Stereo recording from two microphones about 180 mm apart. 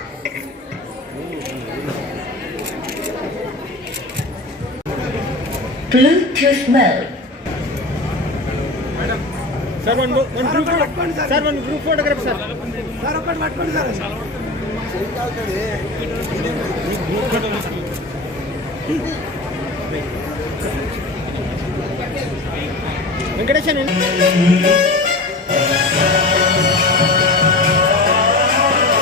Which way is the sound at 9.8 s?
70° right (ahead or behind).